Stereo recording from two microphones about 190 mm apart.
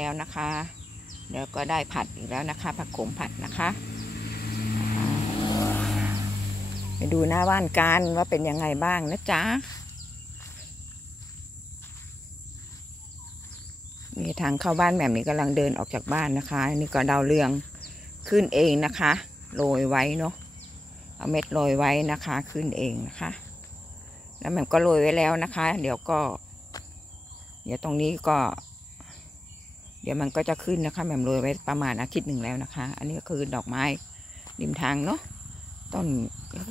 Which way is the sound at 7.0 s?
15° left (ahead or behind).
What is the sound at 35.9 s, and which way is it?
Wild animals, 5° right (ahead or behind).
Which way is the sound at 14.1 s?
Centre (ahead or behind).